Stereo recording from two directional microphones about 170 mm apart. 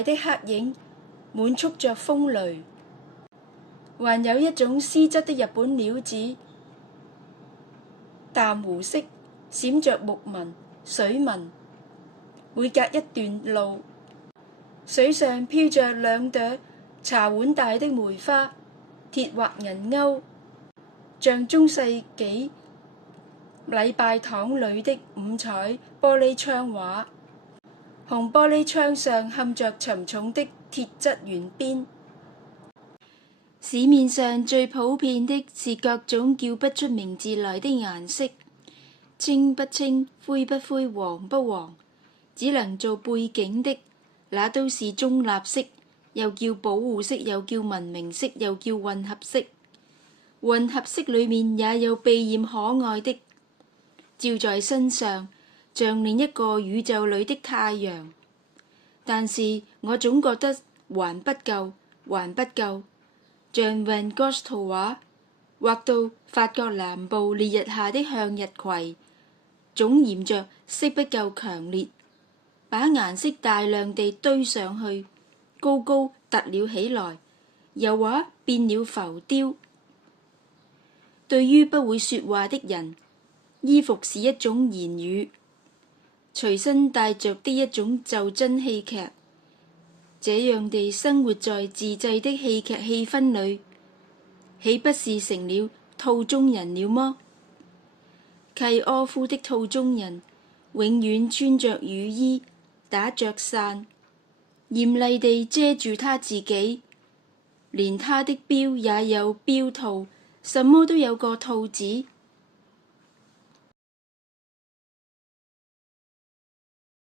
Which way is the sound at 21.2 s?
40° right (ahead or behind).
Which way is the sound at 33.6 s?
25° right (ahead or behind).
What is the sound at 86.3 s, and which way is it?
Speech, 30° right (ahead or behind).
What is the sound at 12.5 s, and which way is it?
A woman's voice, 40° right (ahead or behind).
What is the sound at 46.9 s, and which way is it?
A woman's voice, 25° right (ahead or behind).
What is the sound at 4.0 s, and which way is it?
A woman's voice, 40° right (ahead or behind).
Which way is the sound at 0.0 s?
40° right (ahead or behind).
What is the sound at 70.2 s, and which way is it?
Speech, 30° right (ahead or behind).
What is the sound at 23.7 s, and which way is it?
A woman's voice, 40° right (ahead or behind).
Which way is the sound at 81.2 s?
30° right (ahead or behind).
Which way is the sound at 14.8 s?
40° right (ahead or behind).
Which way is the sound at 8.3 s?
40° right (ahead or behind).